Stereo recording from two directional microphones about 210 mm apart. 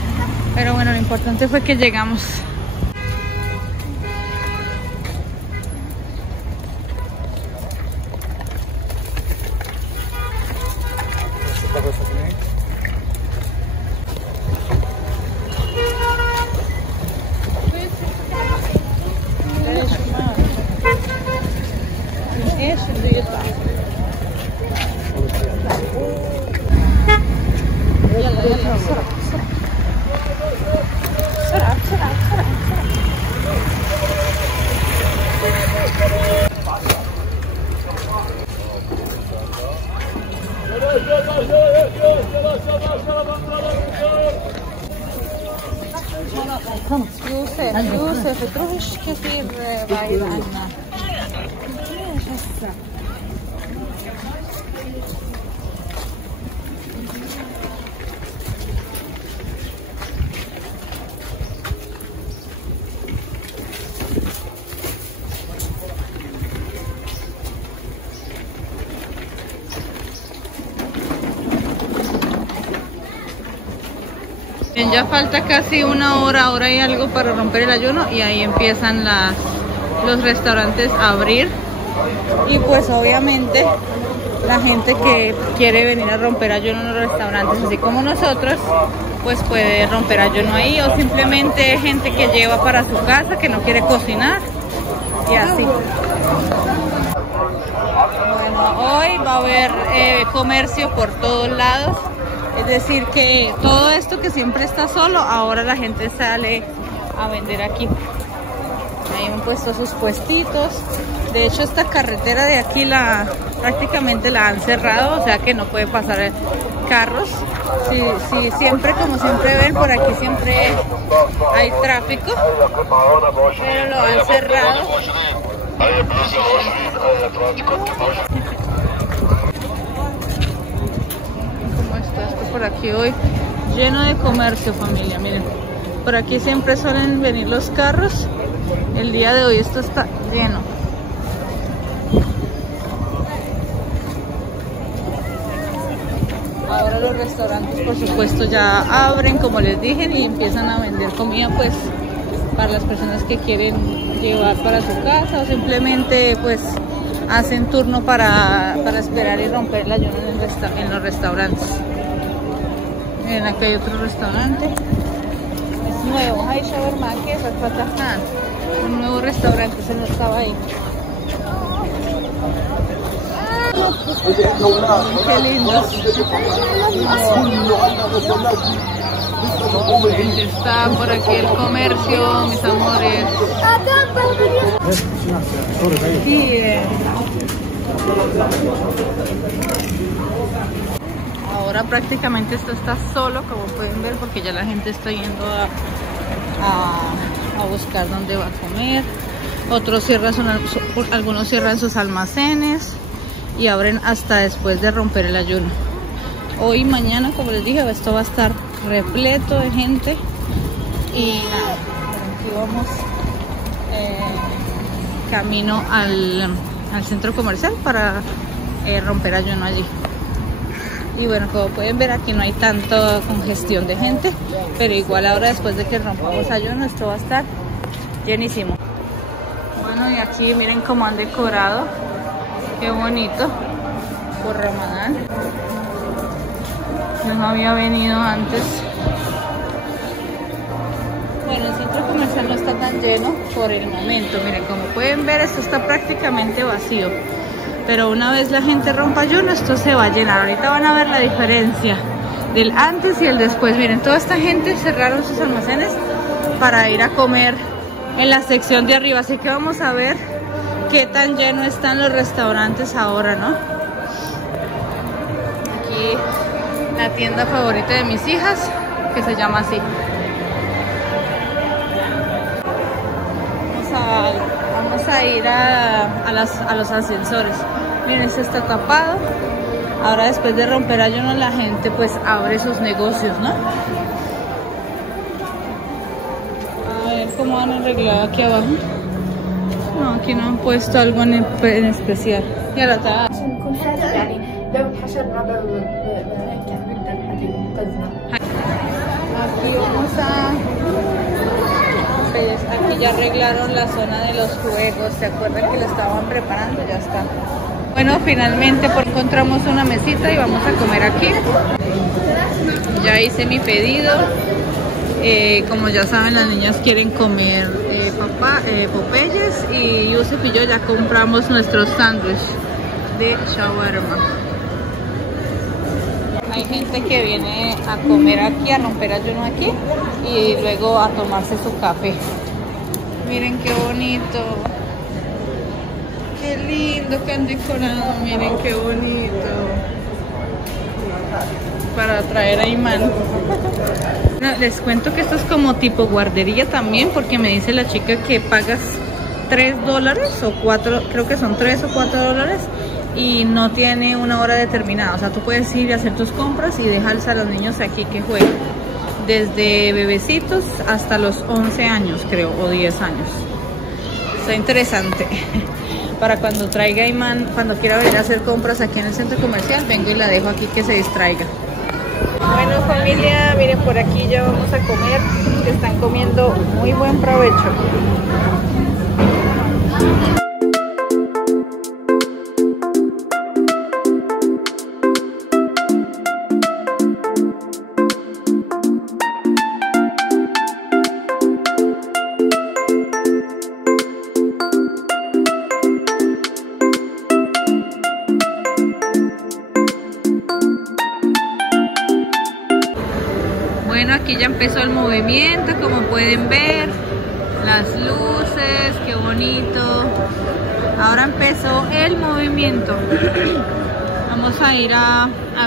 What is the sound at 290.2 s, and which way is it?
Speech, 5° right (ahead or behind).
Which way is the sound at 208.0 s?
20° right (ahead or behind).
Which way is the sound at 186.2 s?
15° left (ahead or behind).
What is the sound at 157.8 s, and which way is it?
Speech, 15° right (ahead or behind).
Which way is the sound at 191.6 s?
20° right (ahead or behind).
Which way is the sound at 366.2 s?
5° right (ahead or behind).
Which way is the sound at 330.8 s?
10° right (ahead or behind).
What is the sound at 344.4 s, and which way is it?
A woman's voice, 10° right (ahead or behind).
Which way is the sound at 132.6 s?
5° right (ahead or behind).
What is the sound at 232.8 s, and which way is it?
Speech, 5° right (ahead or behind).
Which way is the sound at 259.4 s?
10° right (ahead or behind).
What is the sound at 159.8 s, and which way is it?
Speech, 15° right (ahead or behind).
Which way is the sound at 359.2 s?
5° right (ahead or behind).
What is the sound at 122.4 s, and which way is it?
Speech, 30° left (ahead or behind).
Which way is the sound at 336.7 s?
Centre (ahead or behind).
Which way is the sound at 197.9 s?
20° right (ahead or behind).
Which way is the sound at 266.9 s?
Centre (ahead or behind).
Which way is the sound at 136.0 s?
20° right (ahead or behind).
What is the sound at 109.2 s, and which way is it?
Speech, 10° right (ahead or behind).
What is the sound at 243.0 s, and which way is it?
A woman's voice, 15° right (ahead or behind).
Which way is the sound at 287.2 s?
30° right (ahead or behind).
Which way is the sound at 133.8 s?
20° right (ahead or behind).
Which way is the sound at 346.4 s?
5° right (ahead or behind).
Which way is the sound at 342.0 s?
Centre (ahead or behind).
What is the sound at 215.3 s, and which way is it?
Speech, 15° right (ahead or behind).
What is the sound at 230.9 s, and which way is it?
Speech, 10° right (ahead or behind).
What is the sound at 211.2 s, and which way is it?
Speech, 25° right (ahead or behind).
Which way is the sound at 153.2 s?
25° right (ahead or behind).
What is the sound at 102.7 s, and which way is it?
Speech, 15° right (ahead or behind).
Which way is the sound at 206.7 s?
25° right (ahead or behind).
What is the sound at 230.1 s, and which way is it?
Speech, 15° right (ahead or behind).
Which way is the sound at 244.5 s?
50° right (ahead or behind).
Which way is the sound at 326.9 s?
50° right (ahead or behind).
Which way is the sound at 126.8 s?
30° left (ahead or behind).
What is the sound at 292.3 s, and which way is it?
Speech, 40° right (ahead or behind).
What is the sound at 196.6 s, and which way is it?
Speech, 20° right (ahead or behind).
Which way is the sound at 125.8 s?
40° left (ahead or behind).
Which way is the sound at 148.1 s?
25° right (ahead or behind).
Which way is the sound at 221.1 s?
15° right (ahead or behind).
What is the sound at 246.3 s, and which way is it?
Speech, 15° right (ahead or behind).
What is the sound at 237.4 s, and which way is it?
Speech, 10° right (ahead or behind).